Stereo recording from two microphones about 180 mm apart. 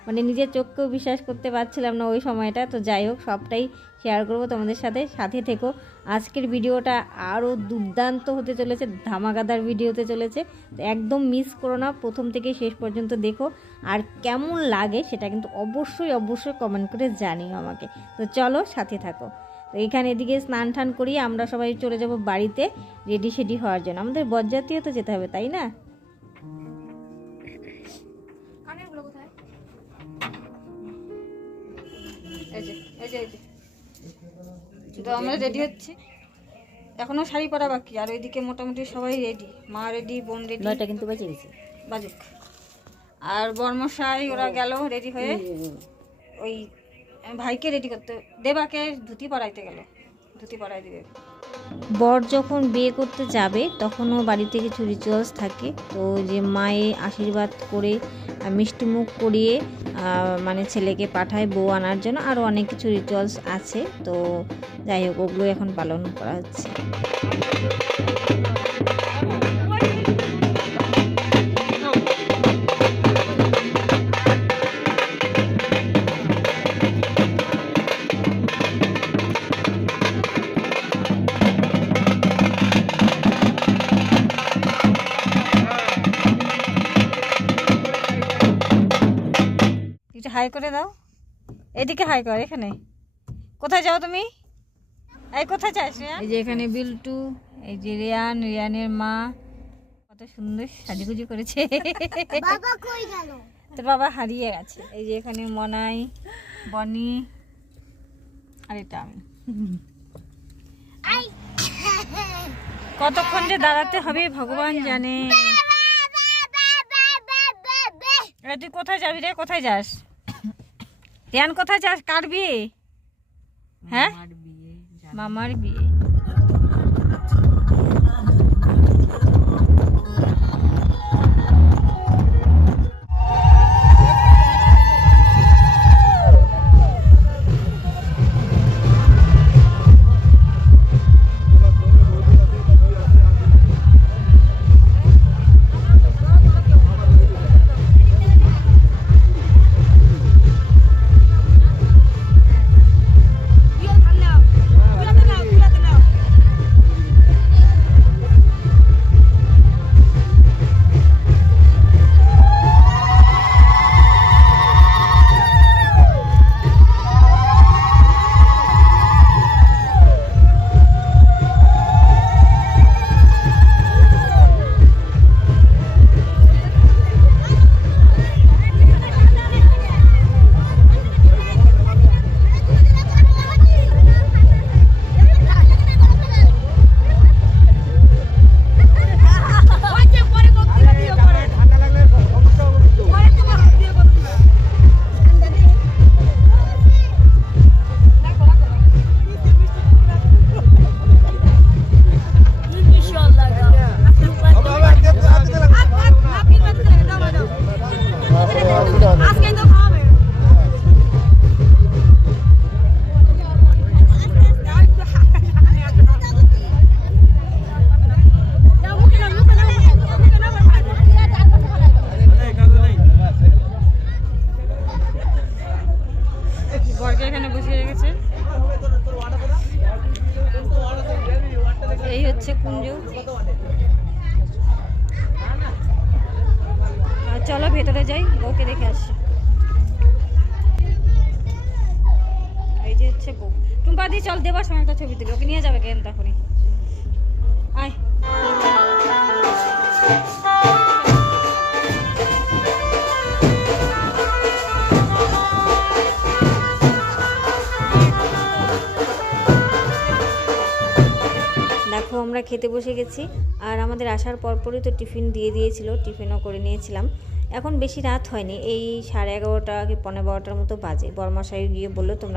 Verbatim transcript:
মানে নিজের চোখকেও বিশ্বাস করতে পারছিলাম না ওই সময়টা। তো যাই হোক, সবটাই শেয়ার করবো তোমাদের সাথে, সাথে থেকো। আজকের ভিডিওটা আরও দুর্দান্ত হতে চলেছে, ধামাকাদার ভিডিও হতে চলেছে, একদম মিস করো না, প্রথম থেকে শেষ পর্যন্ত দেখো। আর কেমন লাগে সেটা কিন্তু অবশ্যই অবশ্যই কমেন্ট করে জানিও আমাকে। তো চলো সাথে থাকো। তো এখানে এদিকে স্নান টান করিয়ে আমরা সবাই চলে যাব বাড়িতে রেডি সেডি হওয়ার জন্য। আমাদের বরযাত্রীও তো যেতে হবে, তাই না? তো আমরা রেডি হচ্ছি, এখনো শাড়ি পরা বাকি। আর ওইদিকে মোটামুটি সবাই রেডি, মা রেডি, বোন রেডি, নয়টা কিন্তু বেজে গেছে, বাজুক। আর বর্মশাই ওরা গেল রেডি হয়ে, ওই ভাইকে রেডি করতে, দেবাকে ধুতি পরাইতে গেল, ধুতি পরাই দিবে। বর যখন বিয়ে করতে যাবে তখনও বাড়িতে কিছু রিচুয়ালস থাকে। তো যে মায়ে আশীর্বাদ করে মিষ্টিমুখ করিয়ে মানে ছেলেকে পাঠায় বউ আনার জন্য, আরও অনেক কিছু রিচুয়ালস আছে। তো যাই হোক, ওগুলো এখন পালন করা হচ্ছে। হাই করে দাও, এদিকে হাই কর। এখানে কোথায় যাও তুমি? এই কোথায় যাস? এই যে এখানে বিল্টু, এই যে রিয়ান, রিয়ানের মা কত সুন্দর সাজুগুজু করেছে। বাবা কই গেল? তোর বাবা হারিয়ে গেছে। এই যে এখানে মনাই, বনি, আর এটা আমি। কতক্ষণ যে দাঁড়াতে হবে ভগবান জানে। তুই কোথায় যাবি রে? কোথায় যাস? রিয়ান কোথায় যাস? কার বিয়ে? হ্যাঁ, মামার বিয়ে। এই হচ্ছে কুঞ্জ। চলো ভেতরে যাই, বউকে দেখে আসি। এই যে হচ্ছে বউ। টুম্পা দি চল, দেবার সঙ্গে একটা ছবি তুলি, ওকে নিয়ে যাবে কেন তখনই। আয় দেখো, আমরা খেতে বসে গেছি। আর আমাদের আসার পরপরই তো টিফিন দিয়ে দিয়েছিল, টিফিনও করে নিয়েছিলাম। এখন বেশি রাত হয়নি, এই সাড়ে এগারোটা কি পনেরো বারোটার মতো বাজে। বর্মশাই গিয়ে বললো তোমরা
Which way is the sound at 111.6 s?
Centre (ahead or behind).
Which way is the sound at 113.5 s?
5° left (ahead or behind).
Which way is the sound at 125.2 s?
5° left (ahead or behind).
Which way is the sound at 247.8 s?
Centre (ahead or behind).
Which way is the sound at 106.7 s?
40° right (ahead or behind).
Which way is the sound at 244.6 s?
20° left (ahead or behind).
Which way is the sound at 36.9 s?
Centre (ahead or behind).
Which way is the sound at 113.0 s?
5° left (ahead or behind).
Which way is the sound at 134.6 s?
65° left (ahead or behind).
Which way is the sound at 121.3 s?
10° left (ahead or behind).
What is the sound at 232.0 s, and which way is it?
Music, centre (ahead or behind).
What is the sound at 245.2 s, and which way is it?
Speech, centre (ahead or behind).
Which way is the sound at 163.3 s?
65° left (ahead or behind).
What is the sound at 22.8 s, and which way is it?
A woman's voice, 5° right (ahead or behind).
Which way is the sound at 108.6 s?
5° left (ahead or behind).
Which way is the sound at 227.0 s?
5° left (ahead or behind).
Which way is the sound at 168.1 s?
55° left (ahead or behind).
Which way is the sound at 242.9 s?
10° left (ahead or behind).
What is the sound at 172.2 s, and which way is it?
Music, 60° left (ahead or behind).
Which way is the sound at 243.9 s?
5° left (ahead or behind).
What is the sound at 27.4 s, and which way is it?
Music, 10° left (ahead or behind).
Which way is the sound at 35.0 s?
Centre (ahead or behind).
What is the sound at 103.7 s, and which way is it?
Speech, 10° right (ahead or behind).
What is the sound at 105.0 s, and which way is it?
Speech, 45° right (ahead or behind).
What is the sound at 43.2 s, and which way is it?
A woman's voice, centre (ahead or behind).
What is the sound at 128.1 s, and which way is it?
Clip-clop, 25° left (ahead or behind).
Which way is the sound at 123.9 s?
5° left (ahead or behind).